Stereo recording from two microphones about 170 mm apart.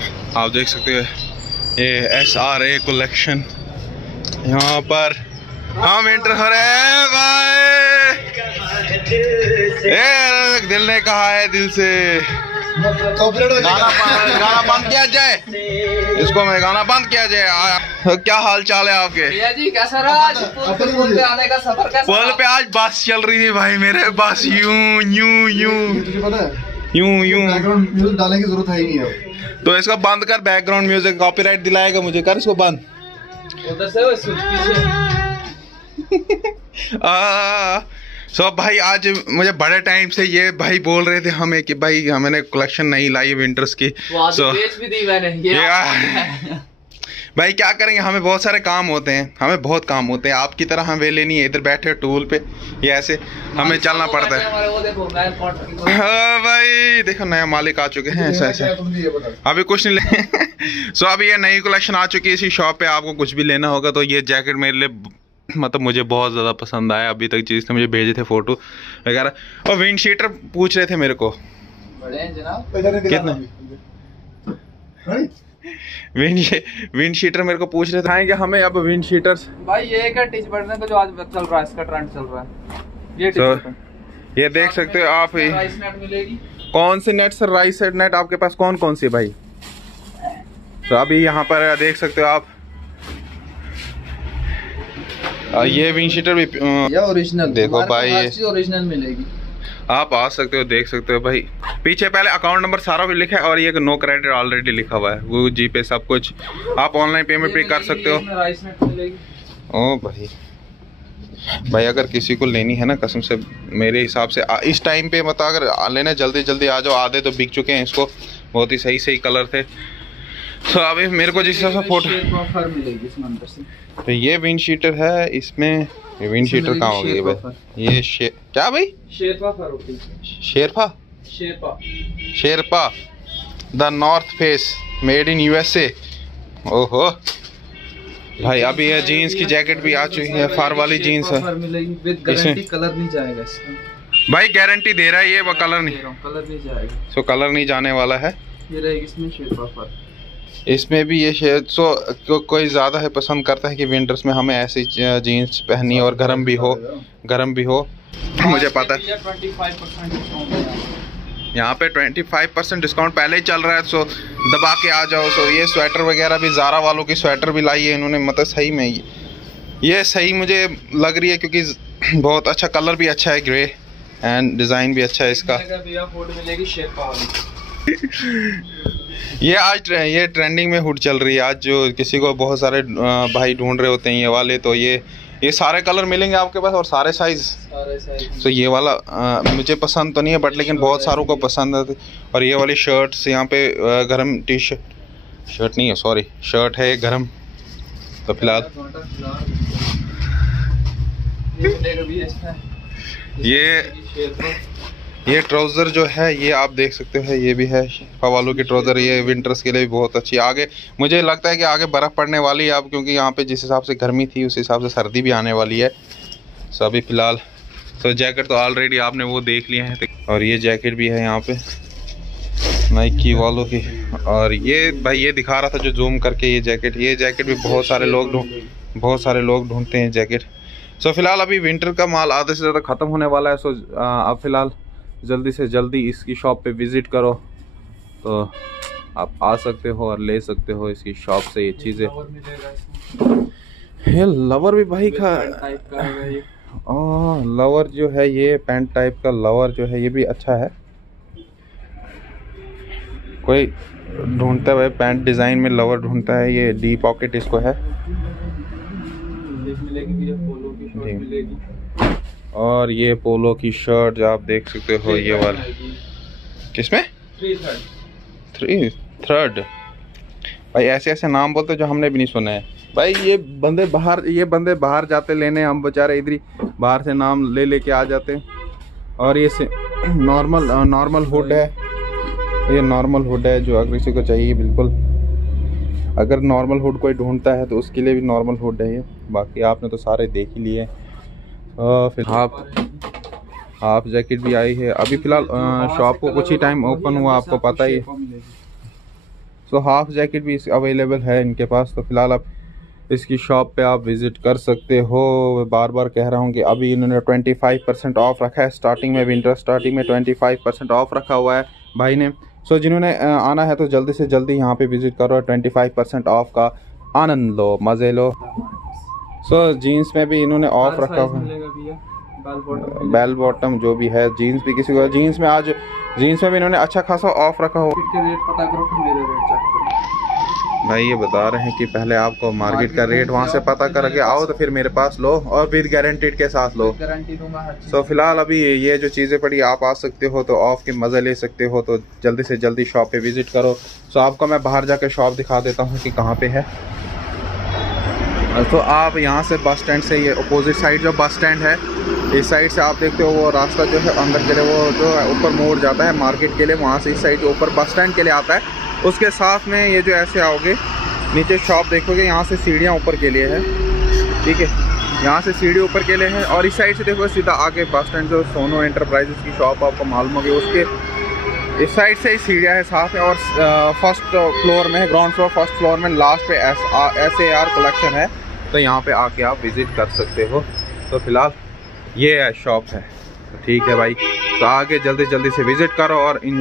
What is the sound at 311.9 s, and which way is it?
Speech, 35° right (ahead or behind).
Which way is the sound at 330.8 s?
5° right (ahead or behind).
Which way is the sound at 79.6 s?
5° right (ahead or behind).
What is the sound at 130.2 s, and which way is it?
Speech, 20° right (ahead or behind).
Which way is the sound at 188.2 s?
10° right (ahead or behind).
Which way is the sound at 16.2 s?
15° right (ahead or behind).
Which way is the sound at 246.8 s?
50° right (ahead or behind).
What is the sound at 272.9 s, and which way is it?
Speech, 30° right (ahead or behind).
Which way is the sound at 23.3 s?
25° right (ahead or behind).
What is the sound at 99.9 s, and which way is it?
Speech, 10° right (ahead or behind).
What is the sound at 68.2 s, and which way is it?
Speech, 10° left (ahead or behind).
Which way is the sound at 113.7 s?
10° right (ahead or behind).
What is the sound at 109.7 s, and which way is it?
Speech, 10° right (ahead or behind).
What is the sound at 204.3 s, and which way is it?
Speech, 20° right (ahead or behind).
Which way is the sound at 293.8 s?
15° right (ahead or behind).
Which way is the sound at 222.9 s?
5° right (ahead or behind).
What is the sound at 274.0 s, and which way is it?
Speech, 25° right (ahead or behind).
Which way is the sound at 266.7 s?
20° right (ahead or behind).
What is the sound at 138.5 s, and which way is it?
A man's voice, 10° right (ahead or behind).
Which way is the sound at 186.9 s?
15° left (ahead or behind).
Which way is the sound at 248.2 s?
35° right (ahead or behind).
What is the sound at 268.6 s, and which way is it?
Speech, 15° right (ahead or behind).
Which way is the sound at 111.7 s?
10° right (ahead or behind).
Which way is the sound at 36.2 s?
35° right (ahead or behind).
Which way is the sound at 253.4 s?
25° right (ahead or behind).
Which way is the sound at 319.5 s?
30° right (ahead or behind).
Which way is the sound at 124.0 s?
20° right (ahead or behind).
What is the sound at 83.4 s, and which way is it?
Speech, 15° right (ahead or behind).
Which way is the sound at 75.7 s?
10° right (ahead or behind).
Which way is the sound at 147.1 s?
5° right (ahead or behind).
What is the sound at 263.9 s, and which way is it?
Speech, 20° right (ahead or behind).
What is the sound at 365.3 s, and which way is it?
Speech, 10° right (ahead or behind).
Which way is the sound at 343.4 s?
35° right (ahead or behind).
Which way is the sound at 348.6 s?
15° right (ahead or behind).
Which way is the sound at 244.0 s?
30° right (ahead or behind).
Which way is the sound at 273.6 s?
50° right (ahead or behind).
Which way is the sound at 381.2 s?
5° right (ahead or behind).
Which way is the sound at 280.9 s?
65° right (ahead or behind).